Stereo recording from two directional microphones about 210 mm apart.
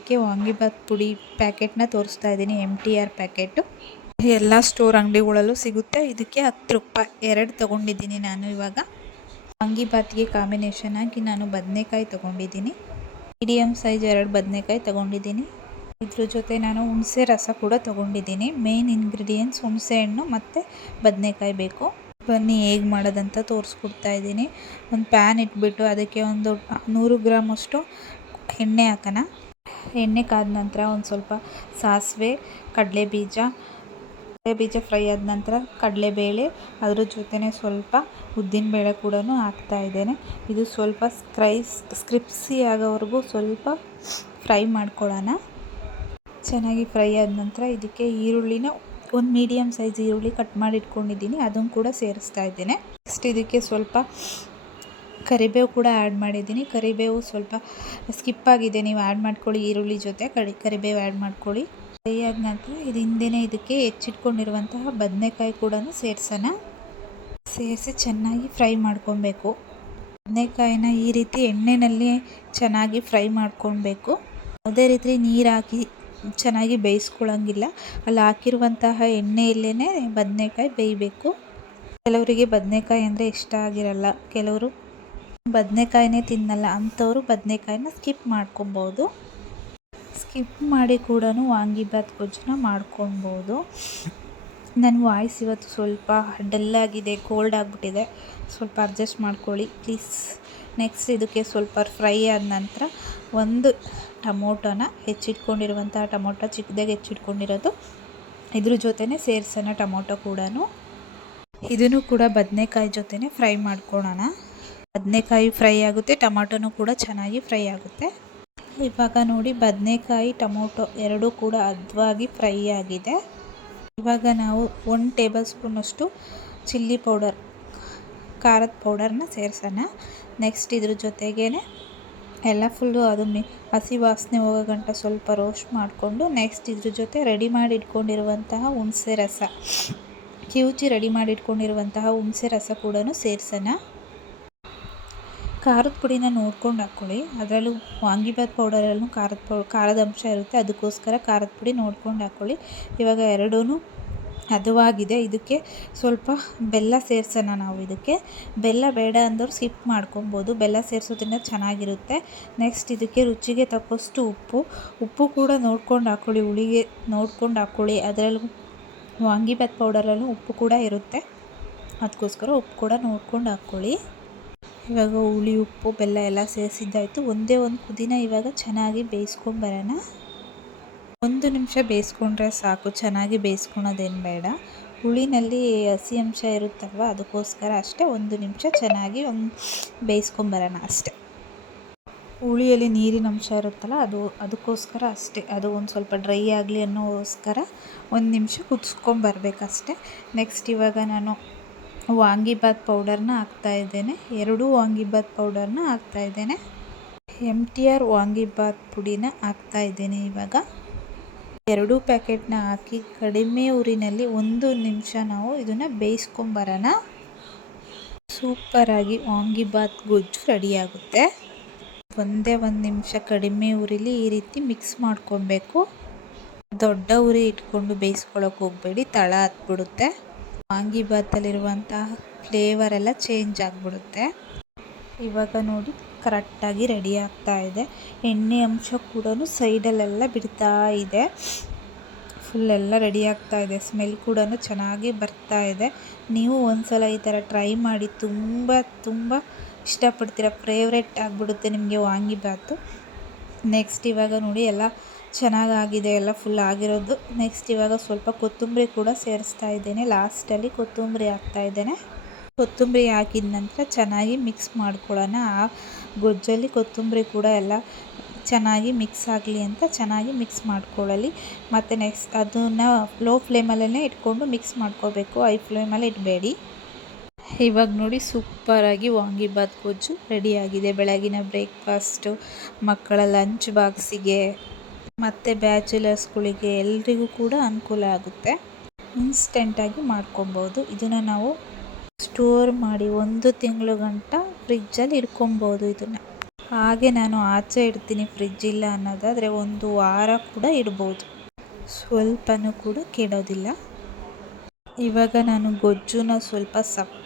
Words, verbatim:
ವಾಂಗಿಬಾತ್ ಪುಡಿ ಪ್ಯಾಕೆಟ್ನ ತೋರಿಸ್ತಾ ಇದ್ದೀನಿ. ಎಮ್ ಟಿ ಆರ್ ಪ್ಯಾಕೆಟು ಎಲ್ಲ ಸ್ಟೋರ್ ಅಂಗಡಿಗಳಲ್ಲೂ ಸಿಗುತ್ತೆ. ಇದಕ್ಕೆ ಹತ್ತು ರೂಪಾಯಿ ಎರಡು ತೊಗೊಂಡಿದ್ದೀನಿ ನಾನು. ಇವಾಗ ವಾಂಗಿಬಾತ್ಗೆ ಕಾಂಬಿನೇಷನ್ ಆಗಿ ನಾನು ಬದನೆಕಾಯಿ ತೊಗೊಂಡಿದ್ದೀನಿ. ಮೀಡಿಯಮ್ ಸೈಜ್ ಎರಡು ಬದನೆಕಾಯಿ ತೊಗೊಂಡಿದ್ದೀನಿ. ಇದ್ರ ಜೊತೆ ನಾನು ಹುಣಸೆ ರಸ ಕೂಡ ತೊಗೊಂಡಿದ್ದೀನಿ. ಮೇನ್ ಇಂಗ್ರೀಡಿಯೆಂಟ್ಸ್ ಹುಣಸೆ ಹಣ್ಣು ಮತ್ತು ಬದನೆಕಾಯಿ ಬೇಕು. ಬನ್ನಿ ಹೇಗೆ ಮಾಡೋದಂತ ತೋರಿಸ್ಕೊಡ್ತಾ ಇದ್ದೀನಿ. ಒಂದು ಪ್ಯಾನ್ ಇಟ್ಬಿಟ್ಟು ಅದಕ್ಕೆ ಒಂದು ನೂರು ಗ್ರಾಮ್ ಅಷ್ಟು ಎಣ್ಣೆ ಹಾಕೋಣ. ಎಣ್ಣೆ ಕಾದ ನಂತರ ಒಂದು ಸ್ವಲ್ಪ ಸಾಸಿವೆ, ಕಡಲೆ ಬೀಜ ಕಡಲೆ ಬೀಜ ಫ್ರೈ ಆದ ನಂತರ ಕಡಲೆಬೇಳೆ, ಅದ್ರ ಜೊತೆನೇ ಸ್ವಲ್ಪ ಉದ್ದಿನಬೇಳೆ ಕೂಡ ಹಾಕ್ತಾ ಇದ್ದೇನೆ. ಇದು ಸ್ವಲ್ಪ ಸ್ಕ್ರೈಸ್ ಸ್ಕ್ರಿಪ್ಸಿ ಆಗೋವರೆಗೂ ಸ್ವಲ್ಪ ಫ್ರೈ ಮಾಡ್ಕೊಳ್ಳೋಣ. ಚೆನ್ನಾಗಿ ಫ್ರೈ ಆದ ನಂತರ ಇದಕ್ಕೆ ಈರುಳ್ಳಿನ ಒಂದು ಮೀಡಿಯಮ್ ಸೈಜ್ ಈರುಳ್ಳಿ ಕಟ್ ಮಾಡಿ ಇಟ್ಕೊಂಡಿದ್ದೀನಿ, ಅದನ್ನು ಕೂಡ ಸೇರಿಸ್ತಾ ಇದ್ದೇನೆ. ನೆಕ್ಸ್ಟ್ ಇದಕ್ಕೆ ಸ್ವಲ್ಪ ಕರಿಬೇವು ಕೂಡ ಆ್ಯಡ್ ಮಾಡಿದ್ದೀನಿ. ಕರಿಬೇವು ಸ್ವಲ್ಪ ಸ್ಕಿಪ್ ಆಗಿದೆ, ನೀವು ಆ್ಯಡ್ ಮಾಡ್ಕೊಳ್ಳಿ. ಈರುಳ್ಳಿ ಜೊತೆ ಕಡಿ ಕರಿಬೇವು ಆ್ಯಡ್ ಮಾಡ್ಕೊಳ್ಳಿ. ಫ್ರೈ ಆದ ನಂತರ ಇದು ಹಿಂದೆನೇ ಇದಕ್ಕೆ ಹೆಚ್ಚಿಟ್ಕೊಂಡಿರುವಂತಹ ಬದನೆಕಾಯಿ ಕೂಡ ಸೇರಿಸೋಣ. ಸೇರಿಸಿ ಚೆನ್ನಾಗಿ ಫ್ರೈ ಮಾಡ್ಕೊಬೇಕು. ಬದನೆಕಾಯಿನ ಈ ರೀತಿ ಎಣ್ಣೆಯಲ್ಲಿ ಚೆನ್ನಾಗಿ ಫ್ರೈ ಮಾಡ್ಕೊಳ್ಬೇಕು. ಯಾವುದೇ ರೀತಿ ನೀರು ಹಾಕಿ ಚೆನ್ನಾಗಿ ಬೇಯಿಸ್ಕೊಳ್ಳೋಂಗಿಲ್ಲ. ಅಲ್ಲಿ ಹಾಕಿರುವಂತಹ ಎಣ್ಣೆಯಲ್ಲೇ ಬದನೆಕಾಯಿ ಬೇಯಬೇಕು. ಕೆಲವರಿಗೆ ಬದನೆಕಾಯಿ ಅಂದರೆ ಇಷ್ಟ ಆಗಿರಲ್ಲ, ಕೆಲವರು ಬದನೆಕಾಯಿನೇ ತಿನ್ನಲ್ಲ, ಅಂಥವರು ಬದನೆಕಾಯಿನ ಸ್ಕಿಪ್ ಮಾಡ್ಕೊಬೋದು. ಸ್ಕಿಪ್ ಮಾಡಿ ಕೂಡ ವಾಂಗಿಬಾತ್ ಗೊಜ್ಜನ್ನ ಮಾಡ್ಕೊಬೋದು. ನನ್ನ ವಾಯ್ಸ್ ಇವತ್ತು ಸ್ವಲ್ಪ ಡಲ್ಲಾಗಿದೆ, ಕೋಲ್ಡ್ ಆಗಿಬಿಟ್ಟಿದೆ, ಸ್ವಲ್ಪ ಅಡ್ಜಸ್ಟ್ ಮಾಡ್ಕೊಳ್ಳಿ ಪ್ಲೀಸ್. ನೆಕ್ಸ್ಟ್ ಇದಕ್ಕೆ ಸ್ವಲ್ಪ ಫ್ರೈ ಆದ ನಂತರ ಒಂದು ಟೊಮೊಟೊನ ಹೆಚ್ಚಿಟ್ಕೊಂಡಿರುವಂಥ ಟೊಮೊಟೊ ಚಿಕ್ಕದಾಗಿ ಹೆಚ್ಚಿಟ್ಕೊಂಡಿರೋದು ಇದ್ರ ಜೊತೆನೇ ಸೇರಿಸೋಣ. ಟೊಮೊಟೊ ಕೂಡ ಇದನ್ನು ಕೂಡ ಬದನೆಕಾಯಿ ಜೊತೆನೇ ಫ್ರೈ ಮಾಡ್ಕೊಳ್ಳೋಣ. ಬದನೆಕಾಯಿ ಫ್ರೈ ಆಗುತ್ತೆ, ಟೊಮೊಟೊನೂ ಕೂಡ ಚೆನ್ನಾಗಿ ಫ್ರೈ ಆಗುತ್ತೆ. ಇವಾಗ ನೋಡಿ ಬದನೆಕಾಯಿ ಟೊಮೊಟೊ ಎರಡೂ ಕೂಡ ಹದವಾಗಿ ಫ್ರೈ ಆಗಿದೆ. ಇವಾಗ ನಾವು ಒಂದು ಟೇಬಲ್ ಸ್ಪೂನಷ್ಟು ಚಿಲ್ಲಿ ಪೌಡರ್ ಖಾರದ ಪೌಡರ್ನ ಸೇರಿಸೋಣ. ನೆಕ್ಸ್ಟ್ ಇದ್ರ ಜೊತೆಗೇ ಎಲ್ಲ ಫುಲ್ಲು ಅದು ಮಿ ಹಸಿ ವಾಸನೆ ಹೋಗೋ ಗಂಟ ಸ್ವಲ್ಪ ರೋಸ್ಟ್ ಮಾಡಿಕೊಂಡು ನೆಕ್ಸ್ಟ್ ಇದ್ರ ಜೊತೆ ರೆಡಿ ಮಾಡಿ ಇಟ್ಕೊಂಡಿರುವಂತಹ ಹುಣಸೆ ರಸ ಕಿವುಚಿ ರೆಡಿ ಮಾಡಿ ಇಟ್ಕೊಂಡಿರುವಂತಹ ಹುಣಸೆ ರಸ ಕೂಡ ಸೇರಿಸೋಣ. ಖಾರದ ಪುಡಿನ ನೋಡ್ಕೊಂಡು ಹಾಕ್ಕೊಳ್ಳಿ. ಅದರಲ್ಲೂ ವಾಂಗಿಬಾತ್ ಪೌಡರಲ್ಲೂ ಖಾರದ ಪೌ ಖಾರದ ಅಂಶ ಇರುತ್ತೆ, ಅದಕ್ಕೋಸ್ಕರ ಖಾರದ ಪುಡಿ ನೋಡ್ಕೊಂಡು ಹಾಕ್ಕೊಳ್ಳಿ. ಇವಾಗ ಎರಡೂ ಹದವಾಗಿದೆ. ಇದಕ್ಕೆ ಸ್ವಲ್ಪ ಬೆಲ್ಲ ಸೇರಿಸೋಣ. ನಾವು ಇದಕ್ಕೆ ಬೆಲ್ಲ ಬೇಡ ಅಂದವ್ರು ಸ್ಕಿಪ್ ಮಾಡ್ಕೊಬೋದು, ಬೆಲ್ಲ ಸೇರಿಸೋದ್ರಿಂದ ಚೆನ್ನಾಗಿರುತ್ತೆ. ನೆಕ್ಸ್ಟ್ ಇದಕ್ಕೆ ರುಚಿಗೆ ತಕ್ಕಷ್ಟು ಉಪ್ಪು ಉಪ್ಪು ಕೂಡ ನೋಡ್ಕೊಂಡು ಹಾಕ್ಕೊಳ್ಳಿ, ಹುಳಿಗೆ ನೋಡ್ಕೊಂಡು ಹಾಕ್ಕೊಳ್ಳಿ. ಅದರಲ್ಲೂ ವಾಂಗಿಭಾತ್ ಪೌಡರಲ್ಲೂ ಉಪ್ಪು ಕೂಡ ಇರುತ್ತೆ, ಅದಕ್ಕೋಸ್ಕರ ಉಪ್ಪು ಕೂಡ ನೋಡ್ಕೊಂಡು ಹಾಕ್ಕೊಳ್ಳಿ. ಇವಾಗ ಹುಳಿ ಉಪ್ಪು ಬೆಲ್ಲ ಎಲ್ಲ ಸೇರಿಸಿದ್ದಾಯಿತು. ಒಂದೇ ಒಂದು ಕುದಿನ ಇವಾಗ ಚೆನ್ನಾಗಿ ಬೇಯಿಸ್ಕೊಂಡು ಬರೋಣ. ಒಂದು ನಿಮಿಷ ಬೇಯಿಸ್ಕೊಂಡ್ರೆ ಸಾಕು, ಚೆನ್ನಾಗಿ ಬೇಯಿಸ್ಕೊಳೋದೇನು ಬೇಡ. ಹುಳಿನಲ್ಲಿ ಹಸಿ ಅಂಶ ಇರುತ್ತಲ್ವ, ಅದಕ್ಕೋಸ್ಕರ ಅಷ್ಟೇ ಒಂದು ನಿಮಿಷ ಚೆನ್ನಾಗಿ ಒಂದು ಬೇಯಿಸ್ಕೊಂಬರೋಣ ಅಷ್ಟೆ. ಹುಳಿಯಲ್ಲಿ ನೀರಿನ ಅಂಶ ಇರುತ್ತಲ್ಲ, ಅದು ಅದಕ್ಕೋಸ್ಕರ ಅಷ್ಟೇ. ಅದು ಒಂದು ಸ್ವಲ್ಪ ಡ್ರೈ ಆಗಲಿ ಅನ್ನೋಸ್ಕರ ಒಂದು ನಿಮಿಷ ಕುದಿಸ್ಕೊಂಬರ್ಬೇಕಷ್ಟೆ. ನೆಕ್ಸ್ಟ್ ಇವಾಗ ನಾನು ವಾಂಗಿಭಾತ್ ಪೌಡರ್ನ ಹಾಕ್ತಾಯಿದ್ದೇನೆ. ಎರಡೂ ವಾಂಗಿಭಾತ್ ಪೌಡರ್ನ ಹಾಕ್ತಾಯಿದ್ದೇನೆ. ಎಮ್ ಟಿ ಆರ್ ವಾಂಗಿಭಾತ್ ಪುಡಿನ ಹಾಕ್ತಾಯಿದ್ದೇನೆ. ಇವಾಗ ಎರಡೂ ಪ್ಯಾಕೆಟ್ನ ಹಾಕಿ ಕಡಿಮೆ ಉರಿನಲ್ಲಿ ಒಂದು ನಿಮಿಷ ನಾವು ಇದನ್ನು ಬೇಯಿಸ್ಕೊಂಬರೋಣ. ಸೂಪರಾಗಿ ವಾಂಗಿಭಾತ್ ಗೊಜ್ಜು ರೆಡಿಯಾಗುತ್ತೆ. ಒಂದೇ ಒಂದು ನಿಮಿಷ ಕಡಿಮೆ ಉರಿಲಿ ಈ ರೀತಿ ಮಿಕ್ಸ್ ಮಾಡ್ಕೊಬೇಕು. ದೊಡ್ಡ ಉರಿ ಇಟ್ಕೊಂಡು ಬೇಯಿಸ್ಕೊಳ್ಳೋಕೆ ಹೋಗಬೇಡಿ, ತಳ ಹತ್ಬಿಡುತ್ತೆ. ವಾಂಗಿಭಾತಲ್ಲಿರುವಂಥ ಫ್ಲೇವರ್ ಎಲ್ಲ ಚೇಂಜ್ ಆಗಿಬಿಡುತ್ತೆ. ಇವಾಗ ನೋಡಿ ಕರೆಕ್ಟಾಗಿ ರೆಡಿ ಆಗ್ತಾ ಇದೆ. ಎಣ್ಣೆ ಅಂಶ ಕೂಡ ಸೈಡಲ್ಲೆಲ್ಲ ಬಿಡ್ತಾ ಇದೆ. ಫುಲ್ಲೆಲ್ಲ ರೆಡಿ ಆಗ್ತಾ ಇದೆ. ಸ್ಮೆಲ್ ಕೂಡ ಚೆನ್ನಾಗಿ ಬರ್ತಾ ಇದೆ. ನೀವು ಒಂದ್ಸಲ ಈ ಥರ ಟ್ರೈ ಮಾಡಿ, ತುಂಬ ತುಂಬ ಇಷ್ಟಪಡ್ತೀರ. ಫೇವ್ರೆಟ್ ಆಗಿಬಿಡುತ್ತೆ ನಿಮಗೆ ವಾಂಗಿಭಾತು. ನೆಕ್ಸ್ಟ್ ಇವಾಗ ನೋಡಿ ಎಲ್ಲ ಚೆನ್ನಾಗಾಗಿದೆ, ಎಲ್ಲ ಫುಲ್ ಆಗಿರೋದು. ನೆಕ್ಸ್ಟ್ ಇವಾಗ ಸ್ವಲ್ಪ ಕೊತ್ತಂಬರಿ ಕೂಡ ಸೇರಿಸ್ತಾ ಇದ್ದೇನೆ. ಲಾಸ್ಟಲ್ಲಿ ಕೊತ್ತಂಬರಿ ಹಾಕ್ತಾ ಇದ್ದೇನೆ. ಕೊತ್ತಂಬರಿ ಹಾಕಿದ ನಂತರ ಚೆನ್ನಾಗಿ ಮಿಕ್ಸ್ ಮಾಡ್ಕೊಳ್ಳೋಣ. ಆ ಗೊಜ್ಜಲ್ಲಿ ಕೊತ್ತಂಬರಿ ಕೂಡ ಎಲ್ಲ ಚೆನ್ನಾಗಿ ಮಿಕ್ಸ್ ಆಗಲಿ ಅಂತ ಚೆನ್ನಾಗಿ ಮಿಕ್ಸ್ ಮಾಡ್ಕೊಳ್ಳಲಿ. ಮತ್ತು ನೆಕ್ಸ್ಟ್ ಅದನ್ನು ಲೋ ಫ್ಲೇಮಲ್ಲೇ ಇಟ್ಕೊಂಡು ಮಿಕ್ಸ್ ಮಾಡ್ಕೋಬೇಕು, ಹೈ ಫ್ಲೇಮಲ್ಲಿ ಇಡಬೇಡಿ. ಇವಾಗ ನೋಡಿ ಸೂಪರಾಗಿ ವಾಂಗಿಭಾತ್ ಗೊಜ್ಜು ರೆಡಿಯಾಗಿದೆ. ಬೆಳಗಿನ ಬ್ರೇಕ್ಫಾಸ್ಟು, ಮಕ್ಕಳ ಲಂಚ್ ಬಾಕ್ಸಿಗೆ ಮತ್ತು ಬ್ಯಾಚುಲರ್ಸ್ಗಳಿಗೆ ಎಲ್ರಿಗೂ ಕೂಡ ಅನುಕೂಲ ಆಗುತ್ತೆ. ಇನ್ಸ್ಟೆಂಟಾಗಿ ಮಾಡ್ಕೊಬೋದು. ಇದನ್ನು ನಾವು ಸ್ಟೋರ್ ಮಾಡಿ ಒಂದು ತಿಂಗಳು ಗಂಟ ಫ್ರಿಜ್ಜಲ್ಲಿ ಇಟ್ಕೊಬೋದು. ಇದನ್ನು ಹಾಗೆ ನಾನು ಆಚೆ ಇಡ್ತೀನಿ, ಫ್ರಿಜ್ ಇಲ್ಲ ಅನ್ನೋದಾದರೆ ಒಂದು ವಾರ ಕೂಡ ಇಡ್ಬೋದು, ಸ್ವಲ್ಪನೂ ಕೂಡ ಕೆಡೋದಿಲ್ಲ. ಇವಾಗ ನಾನು ಗೊಜ್ಜುನ ಸ್ವಲ್ಪ ಸಪ್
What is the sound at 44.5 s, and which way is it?
A woman's voice, 35° left (ahead or behind).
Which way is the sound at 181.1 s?
45° left (ahead or behind).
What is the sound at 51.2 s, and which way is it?
A woman's voice, 45° left (ahead or behind).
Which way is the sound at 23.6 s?
45° left (ahead or behind).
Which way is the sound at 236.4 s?
30° left (ahead or behind).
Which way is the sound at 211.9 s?
50° left (ahead or behind).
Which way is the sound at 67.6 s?
45° left (ahead or behind).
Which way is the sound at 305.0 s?
45° left (ahead or behind).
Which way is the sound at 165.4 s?
40° left (ahead or behind).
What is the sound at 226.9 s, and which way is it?
Speech, 50° left (ahead or behind).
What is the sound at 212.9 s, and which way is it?
Speech, 45° left (ahead or behind).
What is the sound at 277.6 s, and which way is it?
Speech, 40° left (ahead or behind).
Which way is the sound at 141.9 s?
45° left (ahead or behind).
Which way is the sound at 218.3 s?
45° left (ahead or behind).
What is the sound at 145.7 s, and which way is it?
A woman's voice, 40° left (ahead or behind).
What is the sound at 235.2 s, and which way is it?
Speech, 20° left (ahead or behind).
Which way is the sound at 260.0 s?
40° left (ahead or behind).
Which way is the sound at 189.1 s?
40° left (ahead or behind).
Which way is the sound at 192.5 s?
30° left (ahead or behind).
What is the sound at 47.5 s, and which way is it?
A woman's voice, 40° left (ahead or behind).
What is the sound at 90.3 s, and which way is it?
Speech, 40° left (ahead or behind).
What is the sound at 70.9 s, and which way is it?
Speech, 50° left (ahead or behind).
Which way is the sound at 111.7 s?
50° left (ahead or behind).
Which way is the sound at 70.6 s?
45° left (ahead or behind).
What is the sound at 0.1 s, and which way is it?
Speech, 50° left (ahead or behind).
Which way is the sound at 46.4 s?
40° left (ahead or behind).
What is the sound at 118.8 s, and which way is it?
A woman's voice, 45° left (ahead or behind).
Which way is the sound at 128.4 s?
45° left (ahead or behind).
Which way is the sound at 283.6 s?
45° left (ahead or behind).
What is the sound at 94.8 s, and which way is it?
Speech, 40° left (ahead or behind).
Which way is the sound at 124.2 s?
45° left (ahead or behind).